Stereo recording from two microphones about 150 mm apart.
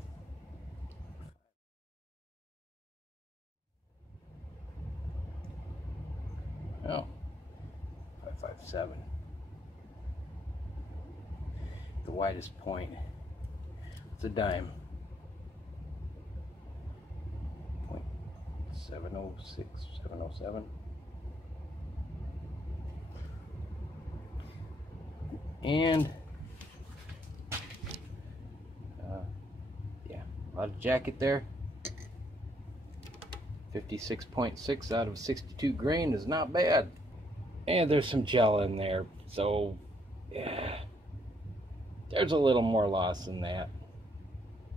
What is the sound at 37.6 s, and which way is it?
Speech, 40° right (ahead or behind).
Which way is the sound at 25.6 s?
30° left (ahead or behind).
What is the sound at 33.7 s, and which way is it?
Speech, 25° right (ahead or behind).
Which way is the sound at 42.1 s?
30° right (ahead or behind).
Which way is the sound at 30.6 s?
15° right (ahead or behind).